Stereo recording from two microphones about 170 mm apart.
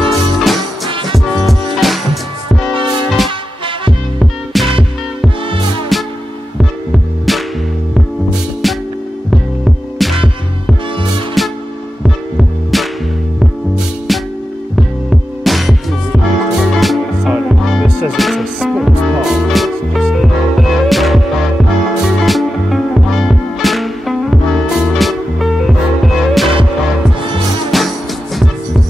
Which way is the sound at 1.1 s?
Centre (ahead or behind).